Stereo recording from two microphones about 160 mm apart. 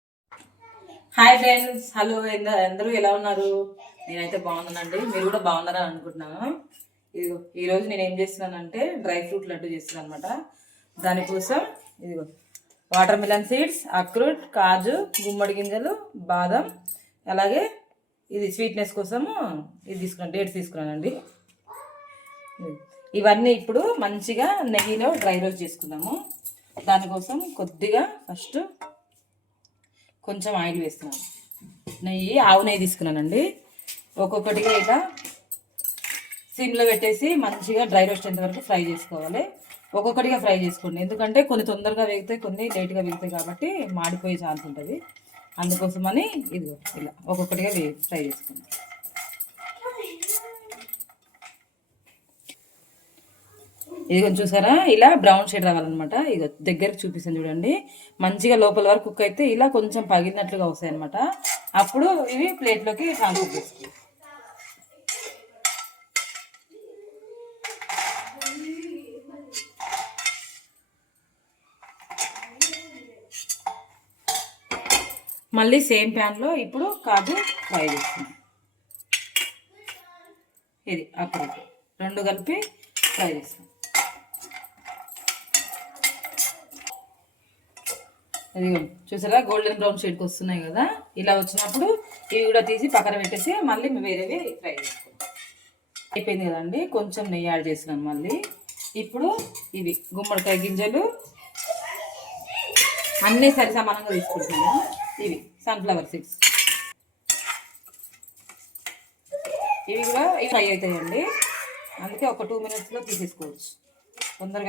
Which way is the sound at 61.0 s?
35° left (ahead or behind).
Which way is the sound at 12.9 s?
15° right (ahead or behind).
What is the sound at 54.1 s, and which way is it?
Speech, 50° left (ahead or behind).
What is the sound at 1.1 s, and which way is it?
A woman's voice, 5° right (ahead or behind).